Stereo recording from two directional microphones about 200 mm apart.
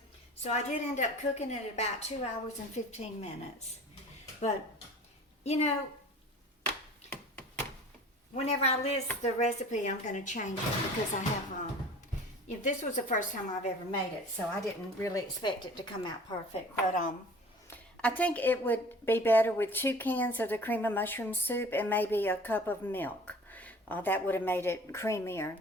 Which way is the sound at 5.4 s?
30° left (ahead or behind).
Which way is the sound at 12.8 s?
40° left (ahead or behind).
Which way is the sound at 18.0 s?
5° left (ahead or behind).